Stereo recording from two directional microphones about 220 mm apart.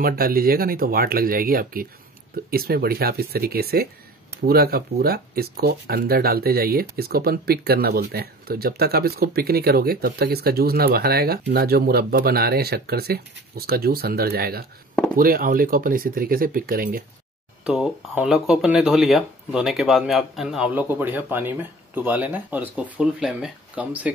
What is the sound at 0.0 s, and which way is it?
Speech, 40° right (ahead or behind).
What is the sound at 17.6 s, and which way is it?
Speech, 5° right (ahead or behind).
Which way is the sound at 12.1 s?
45° right (ahead or behind).